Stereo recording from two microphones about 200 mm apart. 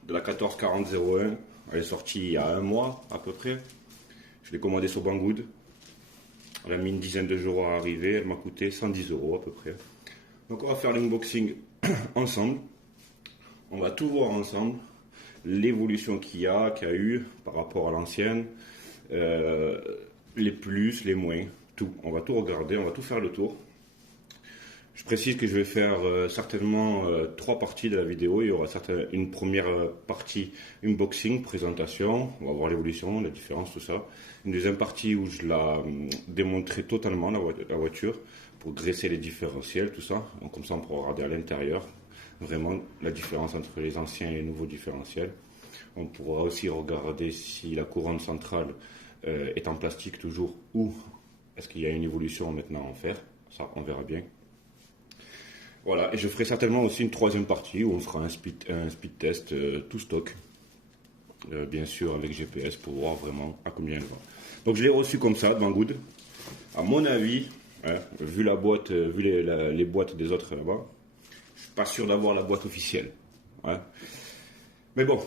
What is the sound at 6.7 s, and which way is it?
Speech, 45° right (ahead or behind).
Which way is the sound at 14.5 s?
55° right (ahead or behind).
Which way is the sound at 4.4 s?
55° right (ahead or behind).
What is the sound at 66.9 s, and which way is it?
Speech, 45° right (ahead or behind).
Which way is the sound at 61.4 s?
50° right (ahead or behind).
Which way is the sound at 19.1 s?
50° right (ahead or behind).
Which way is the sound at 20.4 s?
45° right (ahead or behind).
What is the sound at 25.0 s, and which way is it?
Speech, 45° right (ahead or behind).